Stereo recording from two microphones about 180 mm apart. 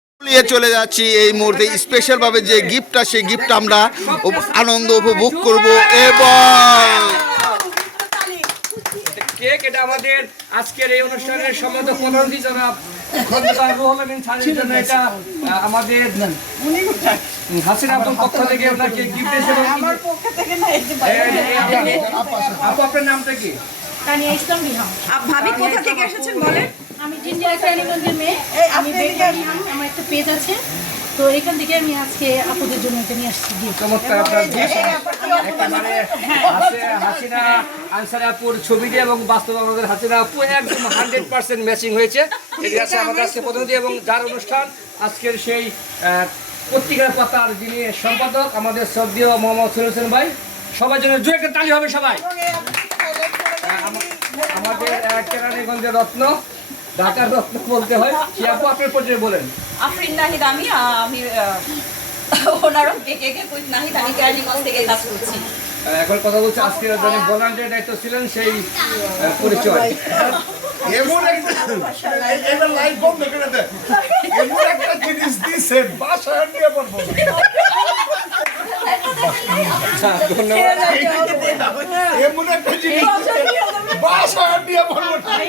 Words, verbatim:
নিয়ে চলে যাচ্ছি এই মুহূর্তে স্পেশাল ভাবে যে গিফটটা সেই গিফট আমরা আনন্দ উপভোগ করব এবং কেক এটা আমাদের আজকের এই অনুষ্ঠানের সম্মানিত প্রধান অতিথি জনাব রুহুল আমিন স্যারের জন্য এটা আমাদের হাসিনা আপুর পক্ষ থেকে ওনাকে গিফট হিসেবে আমার পক্ষ থেকে না আপু আপনার নামটা কি তানিয়া ইসলাম রিহাম আপ ভাবি কোথা থেকে এসেছেন বলেন আমি জিঞ্জিরা রানীগঞ্জের মেয়ে আমি বেকার রিহাম আমার একটা পেজ আছে তো এখান থেকে আমি আজকে আপুদের জন্য এটা নিয়ে আসছি চমৎকার আপনার একটা মানে আছে হাসিনা আনসার আপুর ছবি দিয়ে এবং বাস্তব আমাদের হাসিনা আপু একদম হান্ড্রেড পার্সেন্ট ম্যাচিং হয়েছে এটা আছে আমাদের আজকে প্রতিনিধি এবং যার অনুষ্ঠান আজকের সেই পত্রিকার পাতার যিনি সম্পাদক আমাদের শ্রদ্ধেয় মোহাম্মদ সুরুল হোসেন ভাই সবার জন্য জোরে একটা তালি হবে সবাই আমাদের কেরানীগঞ্জের রত্ন ঢাকার রত্ন বলতে হয় সে আপু আপনার পরিচয় বলেন আফরিন নাহিদ আমি আমি ওনার কেকে কুইক নাহিদ আমি কেরানীগঞ্জ থেকে কাজ করছি এখন কথা বলছি আজকে যিনি ভলান্টিয়ার দায়িত্ব ছিলেন সেই পরিচয় এমন একটা এটা লাইভ বন্ধ করে দে এমন একটা জিনিস দিছে বাসায় নিয়ে পড়বো ধন্যবাদ এমন একটা জিনিস বাসায় নিয়ে পড়বো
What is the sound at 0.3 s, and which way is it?
Speech, centre (ahead or behind).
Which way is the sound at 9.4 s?
60° right (ahead or behind).